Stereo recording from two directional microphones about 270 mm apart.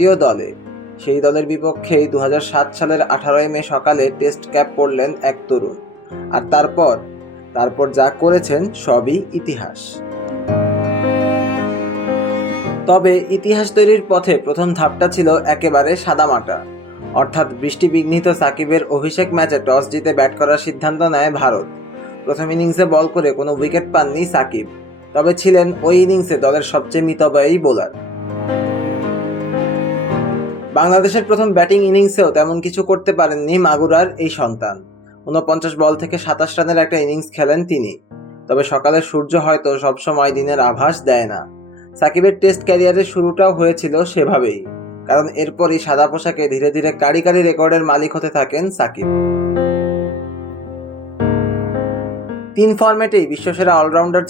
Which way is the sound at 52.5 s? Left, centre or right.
Centre.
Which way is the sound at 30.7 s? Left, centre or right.
Left.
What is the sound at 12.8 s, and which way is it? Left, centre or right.
Speech, centre.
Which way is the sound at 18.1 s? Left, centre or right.
Left.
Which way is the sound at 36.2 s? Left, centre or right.
Left.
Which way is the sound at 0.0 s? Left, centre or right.
Left.